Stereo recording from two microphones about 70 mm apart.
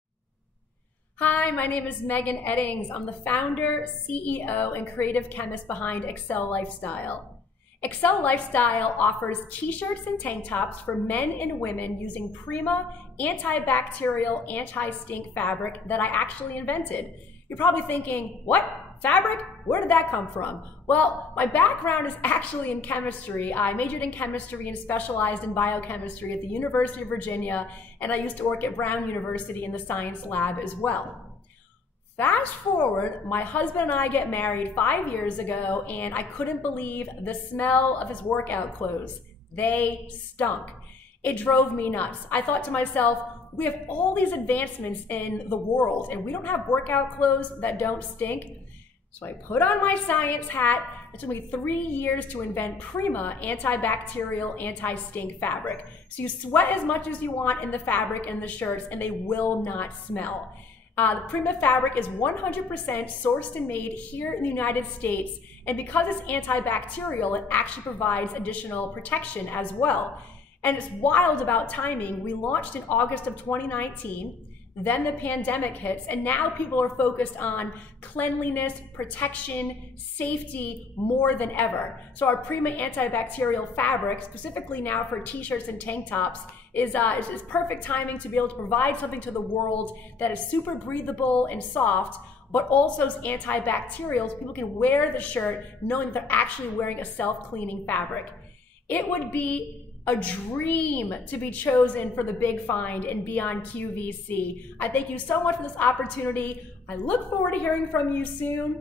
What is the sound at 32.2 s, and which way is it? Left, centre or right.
A woman's voice, left.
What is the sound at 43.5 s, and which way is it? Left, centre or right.
A woman's voice, left.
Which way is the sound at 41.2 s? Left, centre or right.
Left.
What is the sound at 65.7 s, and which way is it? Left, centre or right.
A woman's voice, left.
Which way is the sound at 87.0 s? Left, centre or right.
Left.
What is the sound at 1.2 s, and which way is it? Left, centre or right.
A woman's voice, left.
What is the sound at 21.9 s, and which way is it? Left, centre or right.
A woman's voice, left.